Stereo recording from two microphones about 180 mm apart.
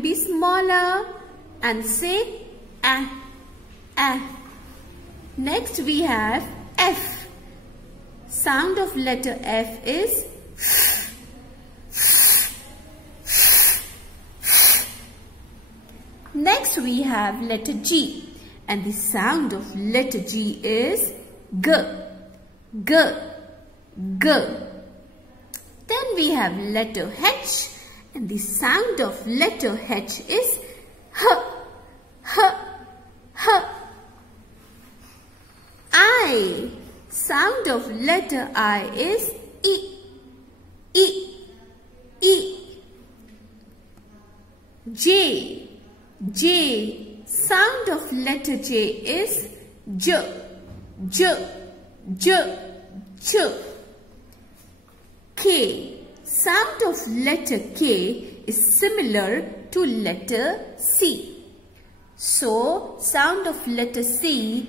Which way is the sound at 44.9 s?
15° left (ahead or behind).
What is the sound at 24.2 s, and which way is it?
A woman's voice, 15° left (ahead or behind).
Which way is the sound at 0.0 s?
15° left (ahead or behind).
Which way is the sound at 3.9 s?
10° left (ahead or behind).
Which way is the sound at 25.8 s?
20° left (ahead or behind).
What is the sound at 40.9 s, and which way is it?
A woman's voice, 15° left (ahead or behind).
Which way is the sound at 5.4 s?
20° left (ahead or behind).